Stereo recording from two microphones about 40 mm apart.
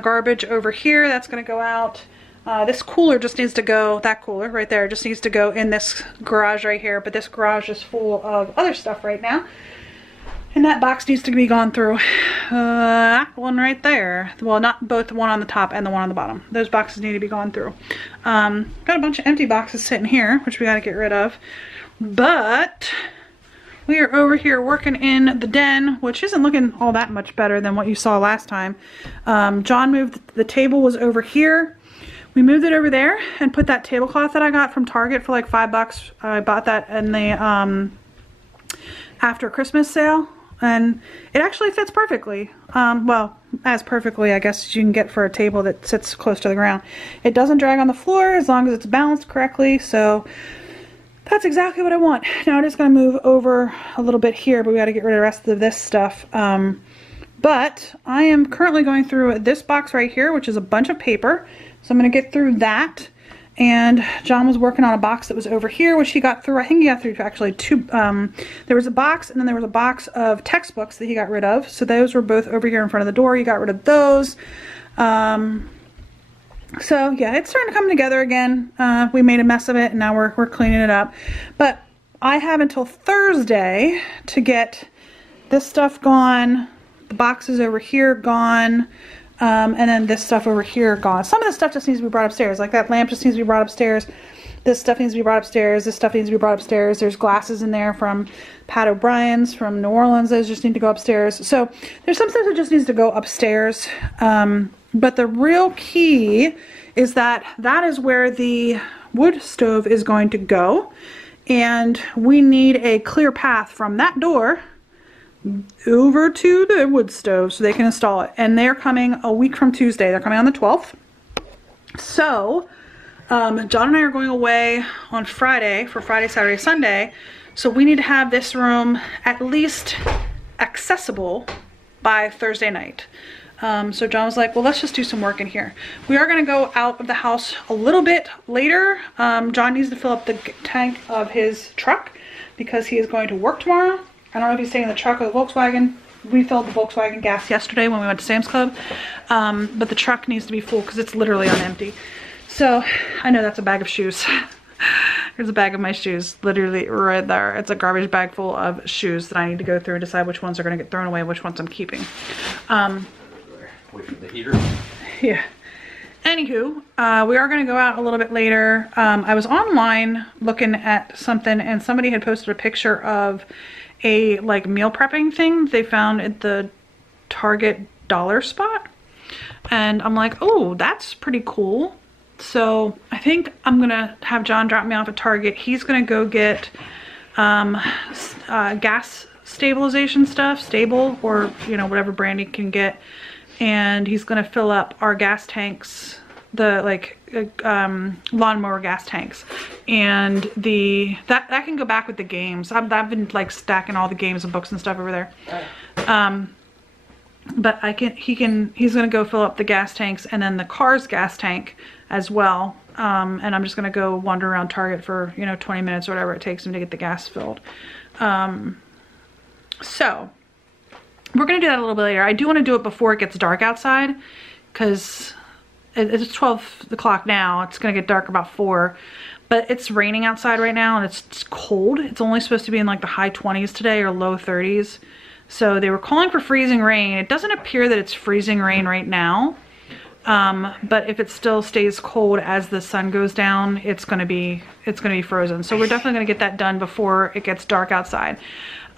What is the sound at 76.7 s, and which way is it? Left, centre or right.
A woman's voice, centre.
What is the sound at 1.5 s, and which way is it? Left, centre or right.
A woman's voice, centre.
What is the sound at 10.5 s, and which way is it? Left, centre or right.
Speech, centre.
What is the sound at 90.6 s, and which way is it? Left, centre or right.
A woman's voice, centre.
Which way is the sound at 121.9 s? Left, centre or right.
Centre.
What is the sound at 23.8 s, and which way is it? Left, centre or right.
A woman's voice, centre.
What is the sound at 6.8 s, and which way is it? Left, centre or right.
A woman's voice, centre.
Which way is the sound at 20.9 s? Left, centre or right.
Centre.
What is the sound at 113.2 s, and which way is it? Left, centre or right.
Speech, centre.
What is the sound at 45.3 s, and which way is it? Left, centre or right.
Speech, centre.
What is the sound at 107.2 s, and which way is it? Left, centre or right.
A woman's voice, centre.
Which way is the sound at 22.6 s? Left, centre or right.
Centre.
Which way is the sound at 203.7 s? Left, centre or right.
Centre.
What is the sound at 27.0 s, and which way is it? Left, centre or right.
A woman's voice, right.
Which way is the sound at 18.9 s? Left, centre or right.
Left.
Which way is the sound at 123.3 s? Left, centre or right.
Left.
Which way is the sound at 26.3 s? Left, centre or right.
Right.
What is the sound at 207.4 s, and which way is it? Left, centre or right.
Speech, centre.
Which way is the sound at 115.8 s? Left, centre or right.
Centre.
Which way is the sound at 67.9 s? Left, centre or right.
Centre.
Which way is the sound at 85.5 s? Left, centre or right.
Centre.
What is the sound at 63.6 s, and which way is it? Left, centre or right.
Speech, centre.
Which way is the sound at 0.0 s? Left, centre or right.
Centre.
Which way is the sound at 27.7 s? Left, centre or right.
Centre.